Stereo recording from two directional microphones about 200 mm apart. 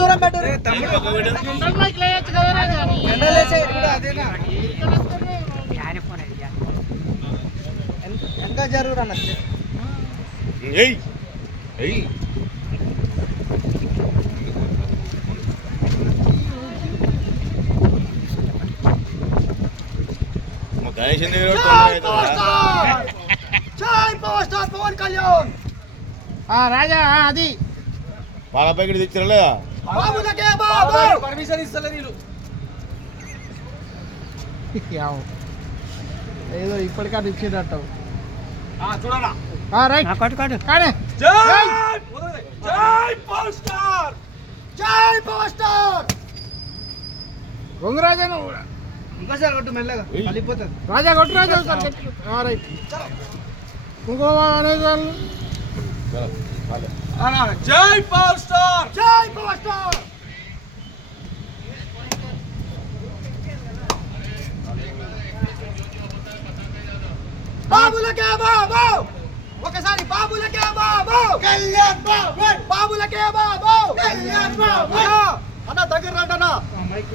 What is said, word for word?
ఎంత జరుగురు అన్న పవన్ కళ్యాణ్ రాజా అది వాళ్ళపై ఇక్కడ తెచ్చారా పర్మిషన్ ఇస్తలేదు ఏదో ఇప్పటికీ ఇచ్చేటట్టు చూడరా గొంగరాజా ఇంకోసారి కొట్టు మెల్లగా కలిపోతుంది రాజా కొట్టు రాజా రైట్ ఇంకో జై పవర్ స్టార్ జై పవర్ స్టార్ బాబులకే బాబు ఒకసారి బాబులకే బాబు కళ్యాణ్ బాబు బాబులకే బాబు కళ్యాణ్ బాబు అన్న దగ్గర రండి అన్న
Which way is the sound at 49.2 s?
45° right (ahead or behind).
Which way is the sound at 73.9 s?
60° right (ahead or behind).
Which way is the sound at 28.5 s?
35° right (ahead or behind).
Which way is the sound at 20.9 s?
35° right (ahead or behind).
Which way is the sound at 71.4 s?
40° right (ahead or behind).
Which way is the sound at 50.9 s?
15° right (ahead or behind).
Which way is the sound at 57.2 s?
20° left (ahead or behind).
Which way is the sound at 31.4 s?
15° left (ahead or behind).